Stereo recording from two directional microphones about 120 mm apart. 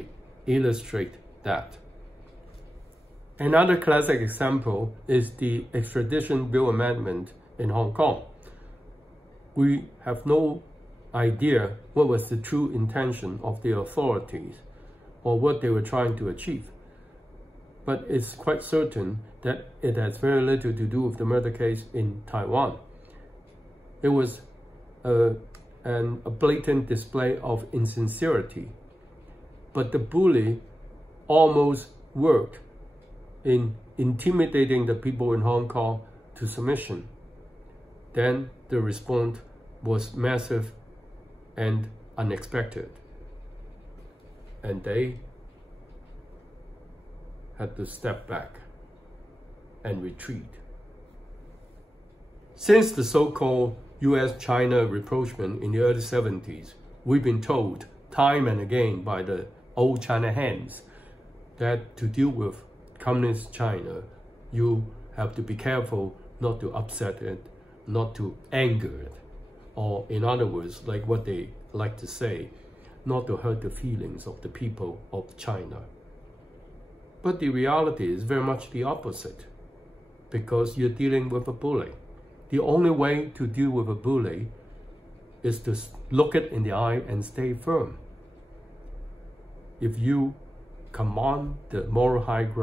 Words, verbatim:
illustrate that. Another classic example is the extradition bill amendment in Hong Kong. We have no idea what was the true intention of the authorities or what they were trying to achieve. But it's quite certain that it has very little to do with the murder case in Taiwan. It was a, an, a blatant display of insincerity. But the bully almost worked in intimidating the people in Hong Kong to submission. Then the response was massive and unexpected. And they had to step back and retreat. Since the so-called U S China rapprochement in the early seventies, we've been told time and again by the old China hands that to deal with Communist China, you have to be careful not to upset it, not to anger it, or in other words, like what they like to say, not to hurt the feelings of the people of China. But the reality is very much the opposite, because you're dealing with a bully. The only way to deal with a bully is to look it in the eye and stay firm. If you command the moral high ground,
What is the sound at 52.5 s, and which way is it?
Speech, centre (ahead or behind).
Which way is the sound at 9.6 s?
15° right (ahead or behind).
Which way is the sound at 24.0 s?
15° right (ahead or behind).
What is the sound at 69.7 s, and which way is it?
Speech, 5° right (ahead or behind).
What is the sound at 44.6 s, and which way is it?
Speech, 15° right (ahead or behind).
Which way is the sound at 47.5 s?
10° right (ahead or behind).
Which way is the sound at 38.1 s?
10° right (ahead or behind).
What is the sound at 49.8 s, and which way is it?
Speech, 15° right (ahead or behind).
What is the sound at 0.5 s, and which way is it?
Speech, 5° right (ahead or behind).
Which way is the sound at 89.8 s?
10° right (ahead or behind).